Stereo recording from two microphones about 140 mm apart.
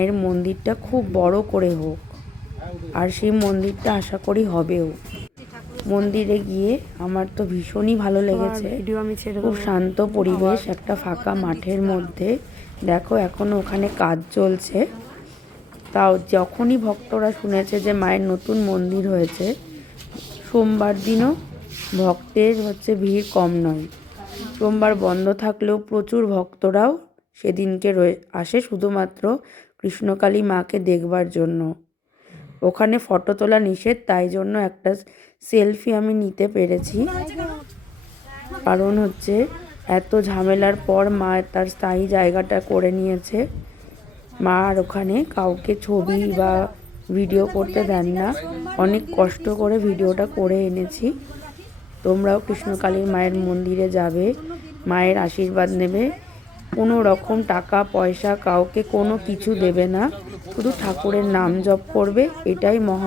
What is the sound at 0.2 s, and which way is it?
A woman's voice, 10° left (ahead or behind).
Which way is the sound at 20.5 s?
5° left (ahead or behind).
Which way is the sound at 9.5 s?
10° left (ahead or behind).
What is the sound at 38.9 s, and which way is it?
Speech, 15° left (ahead or behind).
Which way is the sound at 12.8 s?
15° left (ahead or behind).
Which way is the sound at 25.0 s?
10° left (ahead or behind).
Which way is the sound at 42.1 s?
15° left (ahead or behind).